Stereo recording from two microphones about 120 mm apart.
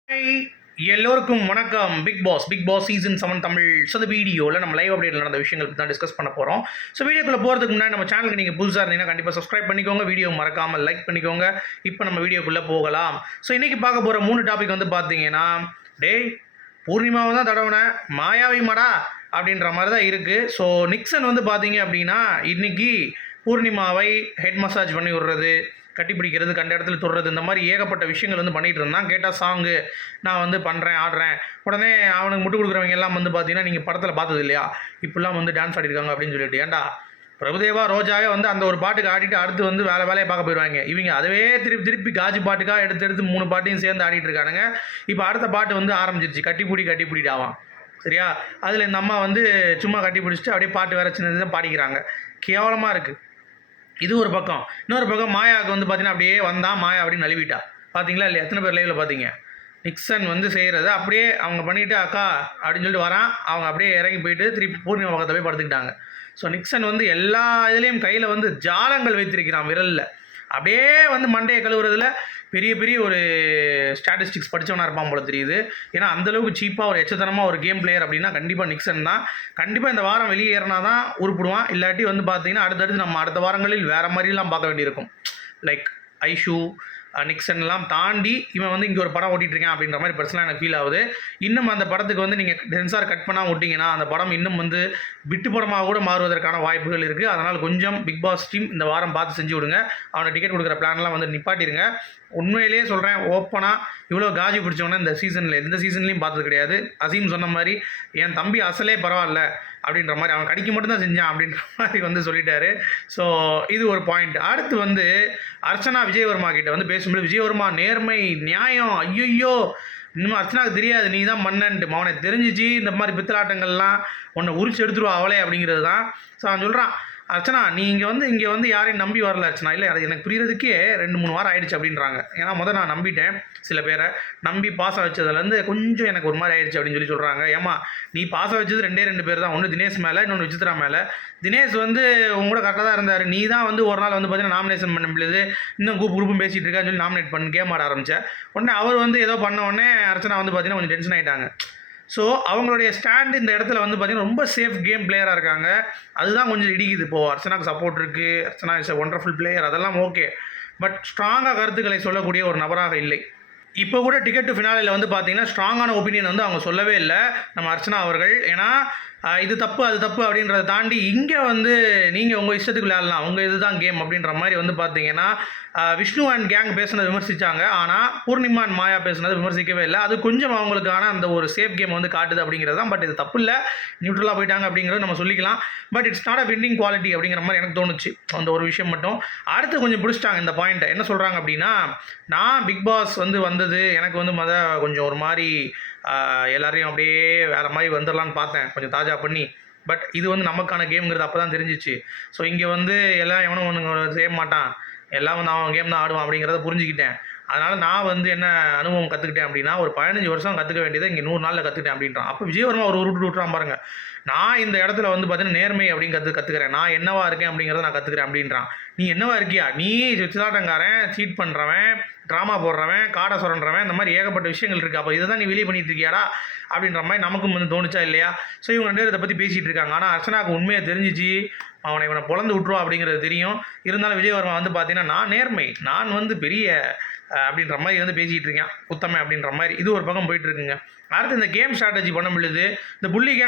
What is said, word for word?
எல்லோருக்கும் வணக்கம். Big pass big Boss season seven Tamil. So இந்த வீடியோவில் நம்ம லைவ் அப்டேட்டில் நடந்த விஷயங்கள் பற்றி தான் டிஸ்கஸ் பண்ண போகிறோம். ஸோ வீடியோக்குள்ளே போகிறதுக்கு முன்னாடி நம்ம சேனலுக்கு நீங்கள் புதுசாக இருந்தீங்கன்னா கண்டிப்பாக சப்ஸ்கிரைப் பண்ணிக்கோங்க, வீடியோ மறக்காமல் லைக் பண்ணிக்கோங்க. இப்போ நம்ம வீடியோக்குள்ளே போகலாம். ஸோ இன்றைக்கி பார்க்க போகிற மூணு டாபிக் வந்து பார்த்தீங்கன்னா, டேய் பூர்ணிமாவை தான் தடவுன மாயாவி மடா அப்படின்ற மாதிரி தான் இருக்குது. ஸோ நிக்சன் வந்து பார்த்தீங்க அப்படின்னா இன்றைக்கி பூர்ணிமாவை ஹெட் மசாஜ் பண்ணி விடுறது, கட்டி பிடிக்கிறது, கண்ட இடத்துல தொடுறது, இந்த மாதிரி ஏகப்பட்ட விஷயங்கள் வந்து பண்ணிகிட்டு இருந்தான். கேட்டால் சாங்கு நான் வந்து பண்ணுறேன் ஆடுறேன், உடனே அவனுக்கு முட்டு கொடுக்குறவங்க எல்லாம் வந்து பார்த்தீங்கன்னா நீங்கள் படத்தில் பார்த்தது இல்லையா, இப்படிலாம் வந்து டான்ஸ் ஆடிருக்காங்க அப்படின்னு சொல்லிட்டு, ஏன்டா பிரபுதேவா ரோஜாவே வந்து அந்த ஒரு பாட்டுக்கு ஆடிட்டு அடுத்து வந்து வேலை வேலையை பார்க்க போயிடுவாங்க. இவங்க அதுவே திருப்பி திருப்பி காஜி பாட்டுக்காக எடுத்து எடுத்து மூணு பாட்டையும் சேர்ந்து ஆடிட்டு இருக்கானுங்க. இப்போ அடுத்த பாட்டு வந்து ஆரம்பிச்சிருச்சு, கட்டிப்பிடி கட்டிப்பிடிடாவான். சரியா, அதில் இந்த அம்மா வந்து சும்மா கட்டி பிடிச்சிட்டு அப்படியே பாட்டு வேறு சின்னது தான் பாடிக்கிறாங்க. கேவலமாக இருக்குது. இது ஒரு பக்கம். இன்னொரு பக்கம் மாயாவுக்கு வந்து பார்த்தீங்கன்னா அப்படியே வந்தான் மாயா அப்படின்னு நழுவிட்டா. பார்த்தீங்களா இல்லை? எத்தனை பேர் லைவில் பார்த்தீங்க? நிக்சன் வந்து செய்கிறத அப்படியே அவங்க பண்ணிவிட்டு அக்கா அப்படின்னு சொல்லிட்டு வரான், அவங்க அப்படியே இறங்கி போயிட்டு திருப்பி பூர்ணிமா பக்கத்தை போய் படுத்துக்கிட்டாங்க. ஸோ நிக்சன் வந்து எல்லா இதுலேயும் கையில் வந்து ஜாலங்கள் வைத்திருக்கிறான் விரலில். அப்படியே வந்து மண்டையை கழுவுறதுல பெரிய பெரிய ஒரு ஸ்டாட்டிஸ்டிக்ஸ் படித்தவனாக இருப்பான் போல தெரியுது. ஏன்னா அந்தளவுக்கு சீப்பாக ஒரு எச்சத்தனமாக ஒரு கேம் பிளேயர் அப்படின்னா கண்டிப்பாக நிக்சன் தான். கண்டிப்பாக இந்த வாரம் வெளியேறினா தான் உருப்பிடுவான். இல்லாட்டி வந்து பார்த்தீங்கன்னா அடுத்தடுத்து நம்ம அடுத்த வாரங்களில் வேறு மாதிரிலாம் பார்க்க வேண்டியிருக்கும். லைக் ஐஷு நிக்சன்லாம் தாண்டி இவன் வந்து இங்கே ஒரு படம் ஓட்டிகிட்ருக்கேன் அப்படின்ற மாதிரி பர்சனலாக எனக்கு ஃபீல் ஆகுது. இன்னும் அந்த படத்துக்கு வந்து நீங்கள் சென்சார் கட் பண்ணால் விட்டிங்கன்னா அந்த படம் இன்னும் வந்து விட்டு படமாக கூட மாறுவதற்கான வாய்ப்புகள் இருக்குது. அதனால் கொஞ்சம் பிக் பாஸ் டீம் இந்த வாரம் பார்த்து செஞ்சு விடுங்க. அவனை டிக்கெட் கொடுக்குற பிளான்லாம் வந்து நிப்பாட்டிடுங்க. உண்மையிலேயே சொல்கிறேன், ஓப்பனாக இவ்வளோ காஜி பிடிச்சவொன்னே இந்த சீசனில் எந்த சீசன்லேயும் பார்த்தது கிடையாது. அசீம் சொன்ன மாதிரி என் தம்பி அசலே பரவாயில்ல அப்படின்ற மாதிரி, அவன் கடிக்க மட்டும்தான் செஞ்சான் அப்படின்ற மாதிரி வந்து சொல்லிட்டாரு. ஸோ இது ஒரு பாயிண்ட். அடுத்து வந்து அர்ச்சனா விஜயவர்மா கிட்ட வந்து பேசும்போது, விஜயவர்மா நேர்மை நியாயம், ஐயோ இன்னும் அர்ச்சனாவுக்கு தெரியாது நீ தான் மன்னன்ட்டு, அவனை தெரிஞ்சிச்சு இந்த மாதிரி பித்தலாட்டங்கள்லாம் உன்னை உரிச்சு எடுத்துருவா அவளே அப்படிங்கிறது தான். ஸோ அவன் சொல்கிறான், அர்ச்சனா நீ இங்கே வந்து இங்கே வந்து யாரையும் நம்பி வரல அர்ச்சனா. இல்லை அது எனக்கு புரிகிறதுக்கே ரெண்டு மூணு வாரம் ஆயிடுச்சு அப்படின்றாங்க. ஏன்னா முதல் நான் நம்பிட்டேன், சில பேரை நம்பி பாசம் வச்சதுலேருந்து கொஞ்சம் எனக்கு ஒரு மாதிரி ஆயிடுச்சு அப்படின்னு சொல்லி சொல்கிறாங்க. ஏமா நீ பாசம் வச்சது ரெண்டே ரெண்டு பேர் தான், ஒன்று தினேஷ் மேலே, இன்னொன்று விசித்ரா மேலே. தினேஷ் வந்து உங்களோட கரெக்டாக தான் இருந்தார். நீ தான் வந்து ஒரு நாள் வந்து பார்த்தீங்கன்னா நாமினேஷன் பண்ண முடியாது, இன்னும் குரூப் குரூப்பும் பேசிகிட்டு இருக்கான்னு சொல்லி நாமினேட் பண்ணி கேம் ஆட ஆரம்பித்தேன். உடனே அவர் வந்து ஏதோ பண்ண உடனே அர்ச்சனா வந்து பார்த்தீங்கன்னா கொஞ்சம் டென்ஷன் ஆகிட்டாங்க. ஸோ அவங்களுடைய ஸ்டாண்டு இந்த இடத்துல வந்து பார்த்திங்கன்னா ரொம்ப சேஃப் கேம் பிளேயராக இருக்காங்க. அதுதான் கொஞ்சம் இடிக்குது. இப்போது அர்ச்சனாக்கு சப்போர்ட் இருக்குது, Archana is a wonderful player, அதெல்லாம் ஓகே. பட் ஸ்ட்ராங்காக கருத்துக்களை சொல்லக்கூடிய ஒரு நபராக இல்லை. இப்போ கூட டிக்கெட் டு ஃபினாலில் வந்து பார்த்திங்கன்னா ஸ்ட்ராங்கான ஒப்பீனியன் வந்து அவங்க சொல்லவே இல்லை நம்ம அர்ச்சனா அவர்கள். ஏன்னா இது தப்பு அது தப்பு அப்படின்றத தாண்டி இங்கே வந்து நீங்கள் உங்கள் இஷ்டத்துக்கு விளையாடலாம், உங்கள் இது தான் கேம் அப்படின்ற மாதிரி வந்து பார்த்தீங்கன்னா விஷ்ணு அண்ட் கேங் பேசுனதை விமர்சித்தாங்க. ஆனால் பூர்ணிமா அண்ட் மாயா பேசுனதை விமர்சிக்கவே இல்லை. அது கொஞ்சம் அவங்களுக்கான அந்த ஒரு சேஃப் கேம் வந்து காட்டுது அப்படிங்கிறது தான். பட் இது தப்பு இல்லை, நியூட்ரலாக போயிட்டாங்க அப்படிங்கிறத நம்ம சொல்லிக்கலாம். But it's not a winning quality அப்படிங்கிற மாதிரி எனக்கு தோணுச்சு அந்த ஒரு விஷயம் மட்டும். அடுத்து கொஞ்சம் பிடிச்சிட்டாங்க இந்த பாயிண்ட்டை. என்ன சொல்கிறாங்க அப்படின்னா, நான் பிக் பாஸ் வந்து வந்தது எனக்கு வந்து மொத கொஞ்சம் ஒரு மாதிரி எல்லாரையும் அப்படியே வேறு மாதிரி வந்துடலான்னு பார்த்தேன் கொஞ்சம் தாஜா பண்ணி. பட் இது வந்து நமக்கான கேம்ங்கிறது அப்போ தான் தெரிஞ்சிச்சு. ஸோ இங்கே வந்து எல்லாம் எவனும் ஒன்று செய்ய மாட்டான், எல்லாம் வந்து அவன் கேம் தான் ஆடுவான் அப்படிங்கிறத புரிஞ்சுக்கிட்டேன். அதனால் நான் வந்து என்ன அனுபவம் கற்றுக்கிட்டேன் அப்படின்னா, ஒரு பதினஞ்சு வருஷம் கற்றுக்க வேண்டியதை இங்கே நூறு நாளில் கற்றுக்கிட்டேன் அப்படின்றான். அப்போ விஜயவர்மா ஒரு உருட்டு விட்டுறான் பாருங்க. நான் இந்த இடத்துல வந்து பார்த்தீங்கன்னா நேர்மை அப்படின்னு கற்று கற்றுக்கிறேன் நான் என்னவா இருக்கேன் அப்படிங்கிறத நான் கற்றுக்கிறேன் அப்படின்றான். நீ என்னவா இருக்கியா? நீ சித்தாட்டங்காரன், சீட் பண்ணுறவன், ட்ராமா போடுறவன், காடை சுரண்டுறவன், இந்த மாதிரி ஏகப்பட்ட விஷயங்கள் இருக்குது. அப்போ இதை தான் நீ வெளியே பண்ணிட்டு இருக்கியாடா அப்படின்ற மாதிரி நமக்கும் வந்து தோணுச்சா இல்லையா? ஸோ இவங்க ரெண்டு பேர் இதை பற்றி பேசிகிட்டு இருக்காங்க. ஆனால் அர்ச்சனாவுக்கு உண்மையை தெரிஞ்சிச்சு, அவனை இவனை பொழந்து விட்டுருவா அப்படிங்கிறது தெரியும். இருந்தாலும் விஜயவர்மா வந்து பார்த்தீங்கன்னா நான் நேர்மை, நான் வந்து பெரிய அப்படின்ற மாதிரி வந்து பேசிகிட்டு இருக்கேன், உத்தமை அப்படின்ற மாதிரி. இது ஒரு பக்கம் போயிட்டுருக்குங்க. அடுத்து இந்த கேம் ஸ்ட்ராட்டஜி பண்ண முடியுது. இந்த புள்ளி கேங்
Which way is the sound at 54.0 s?
50° right (ahead or behind).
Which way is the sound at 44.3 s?
50° right (ahead or behind).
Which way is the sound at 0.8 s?
55° right (ahead or behind).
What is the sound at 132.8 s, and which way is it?
A man's voice, 50° right (ahead or behind).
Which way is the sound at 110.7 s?
50° right (ahead or behind).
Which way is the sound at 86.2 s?
50° right (ahead or behind).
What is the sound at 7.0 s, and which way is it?
A man's voice, 50° right (ahead or behind).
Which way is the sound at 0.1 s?
55° right (ahead or behind).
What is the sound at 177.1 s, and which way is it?
A man's voice, 50° right (ahead or behind).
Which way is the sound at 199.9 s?
50° right (ahead or behind).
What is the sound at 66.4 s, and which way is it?
A man's voice, 55° right (ahead or behind).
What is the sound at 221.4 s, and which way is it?
A man's voice, 50° right (ahead or behind).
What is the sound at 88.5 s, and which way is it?
A man's voice, 55° right (ahead or behind).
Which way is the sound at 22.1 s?
50° right (ahead or behind).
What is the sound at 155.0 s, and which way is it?
A man's voice, 50° right (ahead or behind).